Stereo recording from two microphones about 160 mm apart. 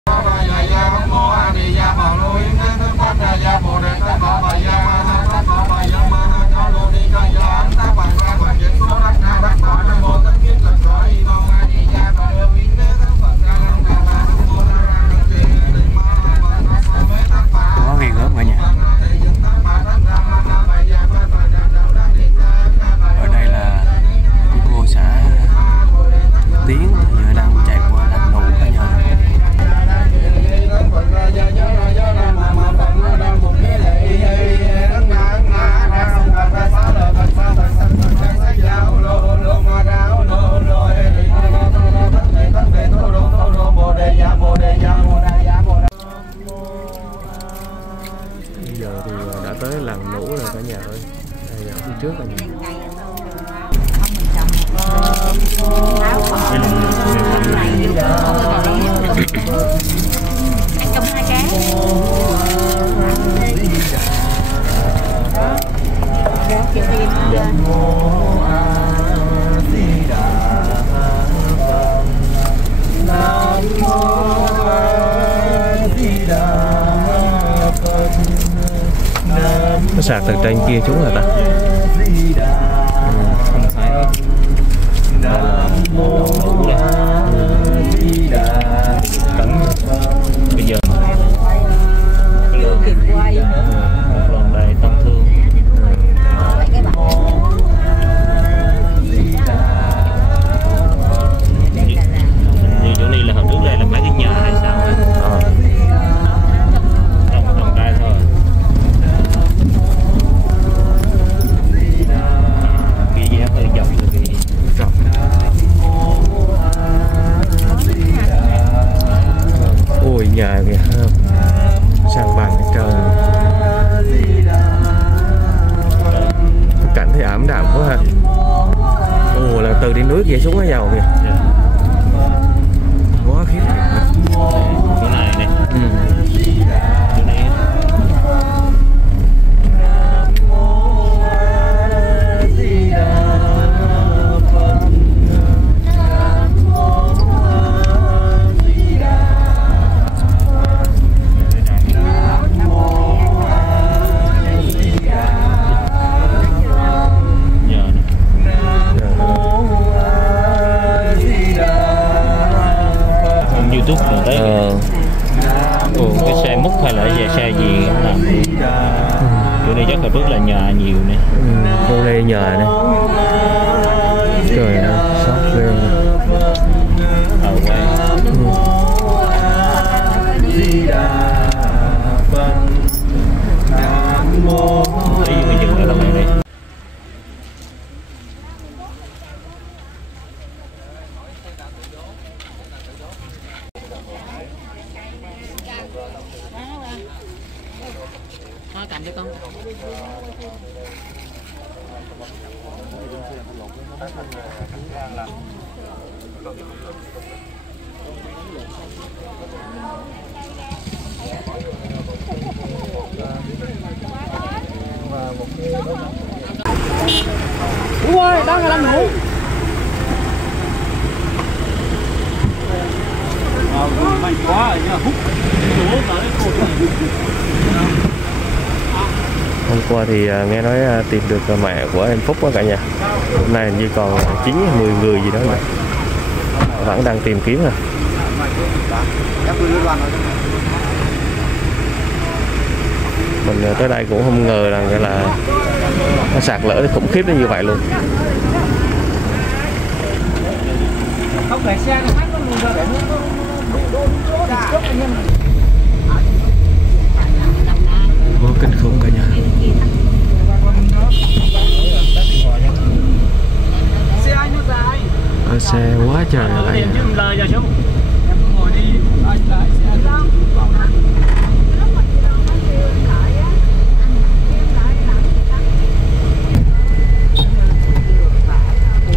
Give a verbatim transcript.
Giờ thì đã tới làng Nũ rồi cả nhà ơi. Đây ở phía trước cả nhà. Trong hai cái. Nó sạc từ trên kia xuống rồi ta. Ừ, không phải đó. Cẩn bây giờ một lần đầy tâm thương. Như chỗ này là hồi trước đây là mấy cái nhà hay sao hả? Ờ. Trồng trồng cây thôi. Kia giá hơi dọc rồi thì rộng. Ôi nhà kìa ha. Sang bằng hết trơn. Cảnh thấy ảm đạm quá ha. Ồ là từ trên núi kia xuống nó giàu kìa. Quá khiếp kìa. Chỗ này nè. Ừ. Chỗ này. YouTube rồi đấy. Ờ. Ồ, cái xe múc hay là cái xe gì cũng làm. Ừ. Chỗ này chắc là rất là nhà nhiều nè. Ừ, chỗ đây nhà này. Trời ơi, sót ghê. Ờ quay. Ừ. Ý bây giờ là làm này đi. Thôi cầm đi con. Ui ơi, đang làm ngủ. À, mạnh quá rồi nha, hút tới cổ. Hôm qua thì nghe nói tìm được mẹ của em Phúc đó cả nhà. Hôm nay như còn chín mười người gì đó mà vẫn đang tìm kiếm à. Mình tới đây cũng không ngờ rằng là nó sạt lở khủng khiếp đến như vậy luôn. Không để xe nó nó lùi ra để nó vô kinh khủng cả nhà. Có xe quá trời lại.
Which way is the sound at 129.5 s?
15° right (ahead or behind).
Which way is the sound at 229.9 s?
5° left (ahead or behind).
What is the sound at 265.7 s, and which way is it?
Speech, centre (ahead or behind).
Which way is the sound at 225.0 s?
Centre (ahead or behind).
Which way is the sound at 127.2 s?
15° right (ahead or behind).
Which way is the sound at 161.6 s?
90° left.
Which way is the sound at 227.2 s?
Centre (ahead or behind).